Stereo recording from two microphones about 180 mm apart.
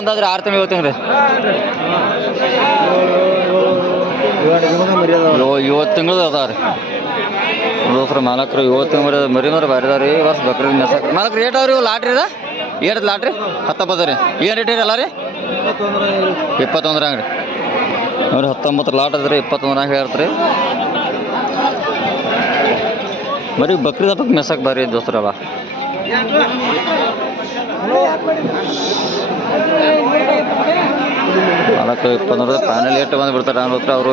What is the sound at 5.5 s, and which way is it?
Speech, 5° left (ahead or behind).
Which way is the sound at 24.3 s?
20° left (ahead or behind).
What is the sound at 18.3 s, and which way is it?
A man's voice, 45° left (ahead or behind).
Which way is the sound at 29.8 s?
60° left (ahead or behind).